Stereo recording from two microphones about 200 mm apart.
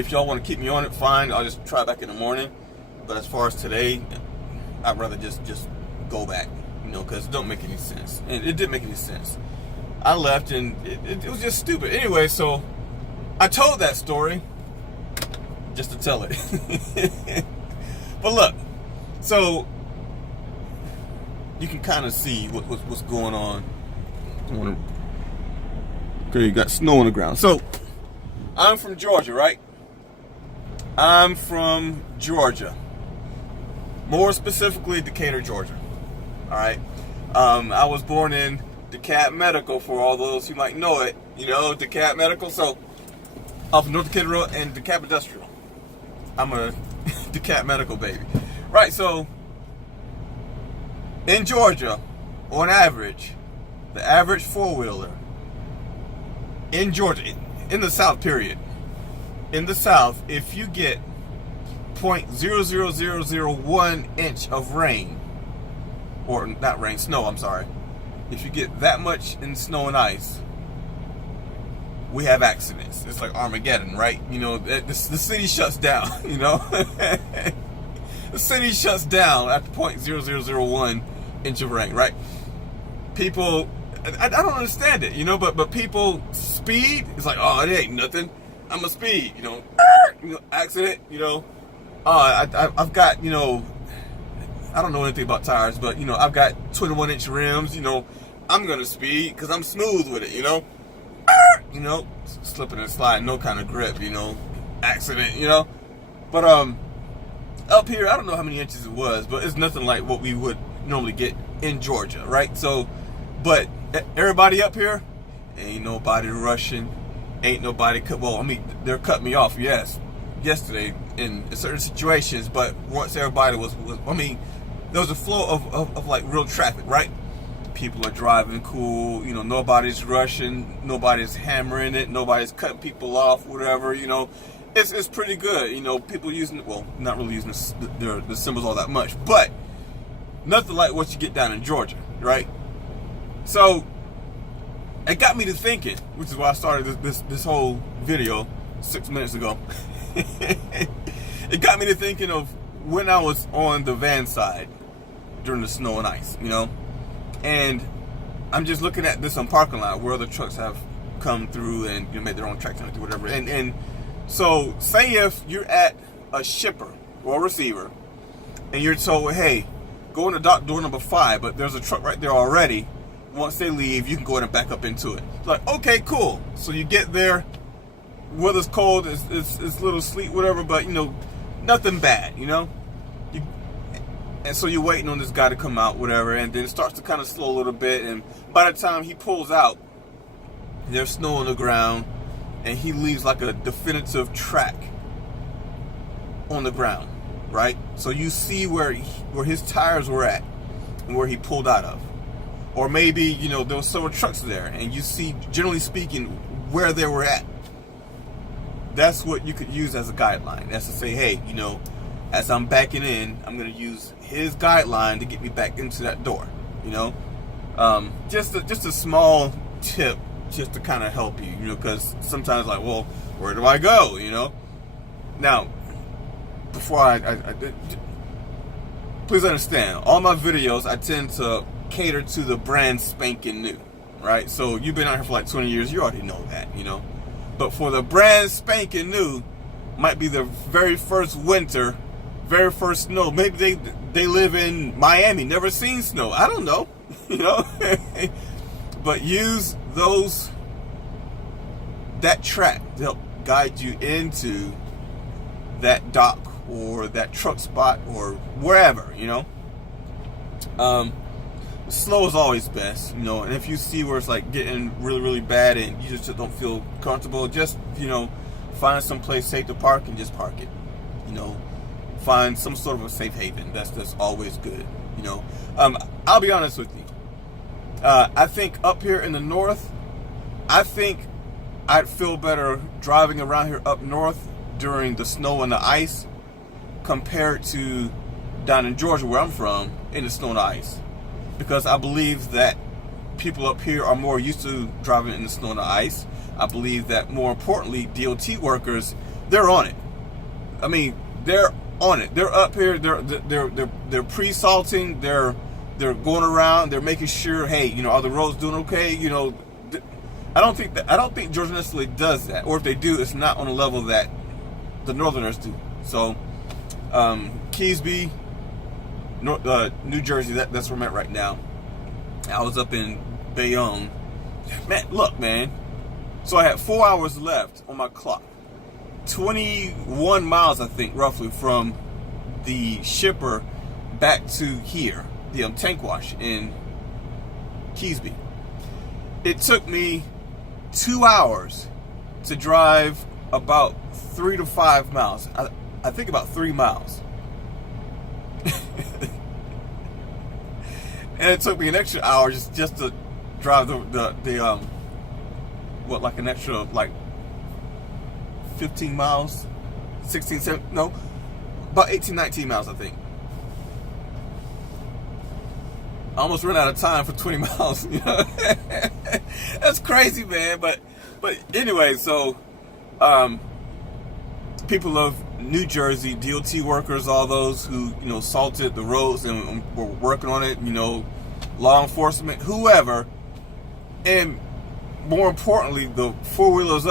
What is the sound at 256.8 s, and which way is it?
Speech, 15° left (ahead or behind).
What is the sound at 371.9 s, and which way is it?
A man's voice, 15° left (ahead or behind).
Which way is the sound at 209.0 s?
15° left (ahead or behind).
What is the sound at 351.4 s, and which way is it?
Speech, 15° left (ahead or behind).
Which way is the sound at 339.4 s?
15° left (ahead or behind).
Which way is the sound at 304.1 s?
15° left (ahead or behind).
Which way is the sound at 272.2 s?
15° left (ahead or behind).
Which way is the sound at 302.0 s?
15° left (ahead or behind).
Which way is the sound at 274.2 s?
15° left (ahead or behind).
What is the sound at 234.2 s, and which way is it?
A man's voice, 15° left (ahead or behind).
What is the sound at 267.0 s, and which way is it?
Speech, 15° left (ahead or behind).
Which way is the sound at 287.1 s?
15° left (ahead or behind).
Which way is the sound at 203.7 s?
15° left (ahead or behind).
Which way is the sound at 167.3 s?
15° left (ahead or behind).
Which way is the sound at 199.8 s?
15° left (ahead or behind).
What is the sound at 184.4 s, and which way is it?
Speech, 15° left (ahead or behind).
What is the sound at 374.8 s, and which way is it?
Speech, 15° left (ahead or behind).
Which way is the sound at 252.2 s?
15° left (ahead or behind).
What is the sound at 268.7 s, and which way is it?
Speech, 20° left (ahead or behind).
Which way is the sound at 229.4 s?
15° left (ahead or behind).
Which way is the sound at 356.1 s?
15° left (ahead or behind).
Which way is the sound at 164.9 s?
15° left (ahead or behind).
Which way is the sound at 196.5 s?
15° left (ahead or behind).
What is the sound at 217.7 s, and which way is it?
Speech, 10° left (ahead or behind).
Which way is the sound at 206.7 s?
20° left (ahead or behind).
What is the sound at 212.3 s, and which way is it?
Speech, 15° left (ahead or behind).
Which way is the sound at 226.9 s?
15° left (ahead or behind).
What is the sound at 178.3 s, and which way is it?
Speech, 15° left (ahead or behind).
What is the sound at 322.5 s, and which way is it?
A man's voice, 15° left (ahead or behind).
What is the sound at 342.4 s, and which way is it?
Speech, 15° left (ahead or behind).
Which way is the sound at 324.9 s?
15° left (ahead or behind).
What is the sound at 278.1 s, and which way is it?
Speech, 20° left (ahead or behind).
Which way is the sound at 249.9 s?
15° left (ahead or behind).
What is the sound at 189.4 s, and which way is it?
Speech, 15° left (ahead or behind).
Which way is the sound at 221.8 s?
15° left (ahead or behind).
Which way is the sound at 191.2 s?
20° left (ahead or behind).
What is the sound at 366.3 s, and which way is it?
Speech, 20° left (ahead or behind).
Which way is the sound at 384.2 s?
15° left (ahead or behind).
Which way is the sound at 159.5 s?
15° left (ahead or behind).